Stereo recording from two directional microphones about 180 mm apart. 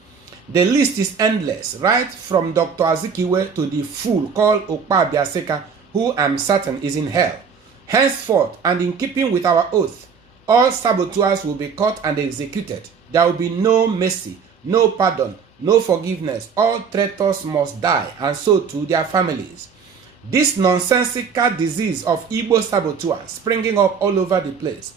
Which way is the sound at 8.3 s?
20° right (ahead or behind).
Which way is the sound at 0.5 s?
20° right (ahead or behind).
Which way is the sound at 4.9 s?
20° right (ahead or behind).